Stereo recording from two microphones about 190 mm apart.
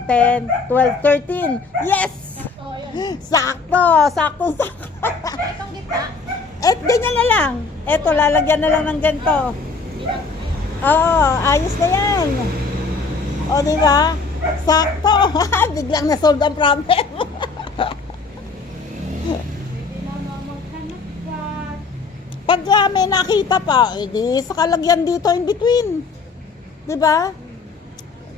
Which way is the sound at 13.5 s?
20° left (ahead or behind).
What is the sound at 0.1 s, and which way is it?
A woman's voice, 5° left (ahead or behind).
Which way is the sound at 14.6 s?
20° left (ahead or behind).